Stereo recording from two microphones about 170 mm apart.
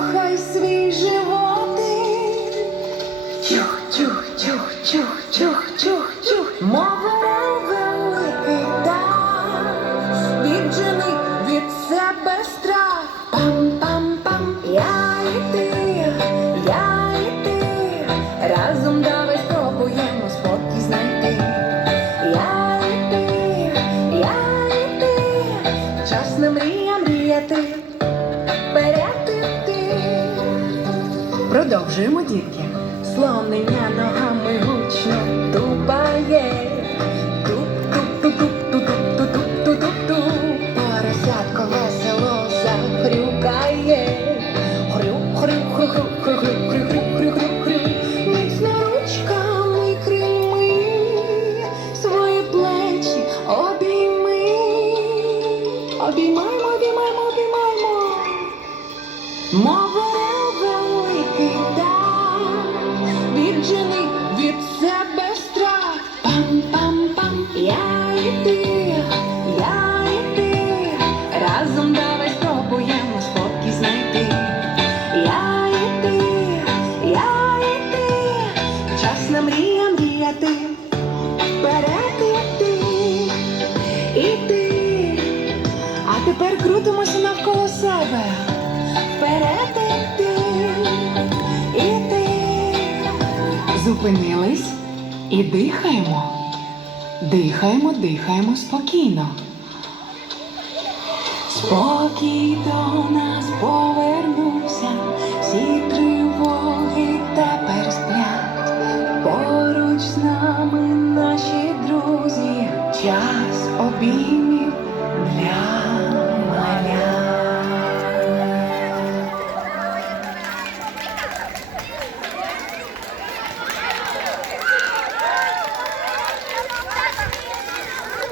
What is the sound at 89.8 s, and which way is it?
Music, 30° right (ahead or behind).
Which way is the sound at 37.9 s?
10° right (ahead or behind).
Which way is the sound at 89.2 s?
40° right (ahead or behind).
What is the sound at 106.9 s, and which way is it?
Music, 30° right (ahead or behind).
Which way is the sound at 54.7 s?
35° right (ahead or behind).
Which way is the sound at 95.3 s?
35° right (ahead or behind).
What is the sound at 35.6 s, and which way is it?
Music, 15° right (ahead or behind).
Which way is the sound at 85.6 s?
45° left (ahead or behind).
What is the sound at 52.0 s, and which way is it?
Music, 20° right (ahead or behind).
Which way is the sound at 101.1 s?
35° right (ahead or behind).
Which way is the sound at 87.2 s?
10° right (ahead or behind).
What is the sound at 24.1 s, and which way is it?
Music, 15° right (ahead or behind).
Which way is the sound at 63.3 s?
35° right (ahead or behind).